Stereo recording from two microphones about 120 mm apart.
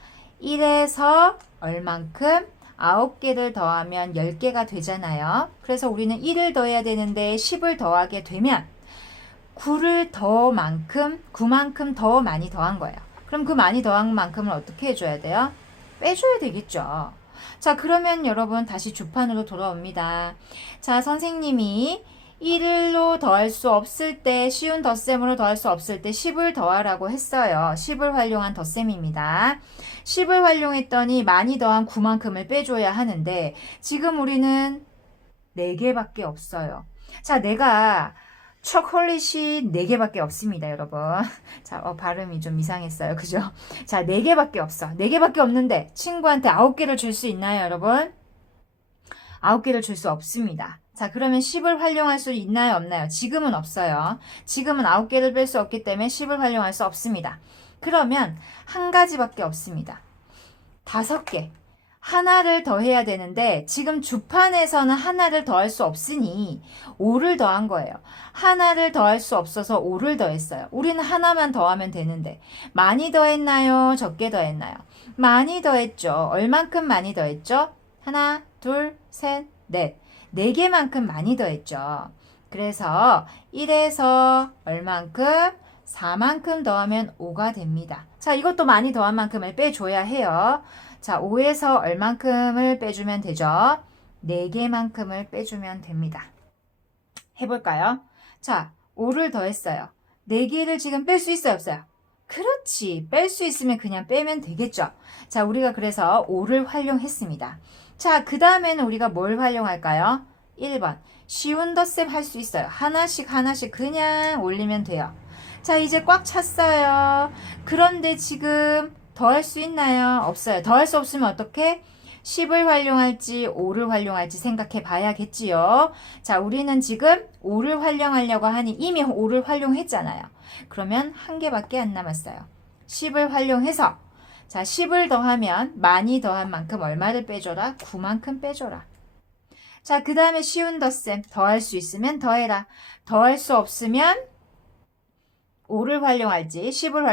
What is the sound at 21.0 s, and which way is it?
A woman's voice, 40° left (ahead or behind).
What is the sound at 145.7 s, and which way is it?
A woman's voice, 40° left (ahead or behind).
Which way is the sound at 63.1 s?
35° left (ahead or behind).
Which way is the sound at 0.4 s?
35° left (ahead or behind).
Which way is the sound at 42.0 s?
30° left (ahead or behind).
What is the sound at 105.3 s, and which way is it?
A woman's voice, 35° left (ahead or behind).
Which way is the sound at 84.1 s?
40° left (ahead or behind).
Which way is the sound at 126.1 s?
35° left (ahead or behind).